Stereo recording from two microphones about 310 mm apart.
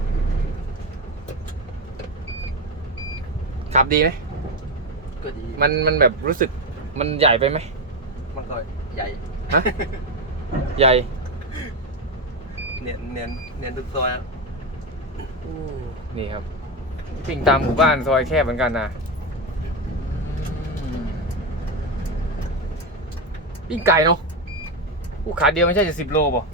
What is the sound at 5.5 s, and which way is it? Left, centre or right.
A man's voice, right.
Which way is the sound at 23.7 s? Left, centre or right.
Centre.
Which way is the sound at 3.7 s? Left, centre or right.
Right.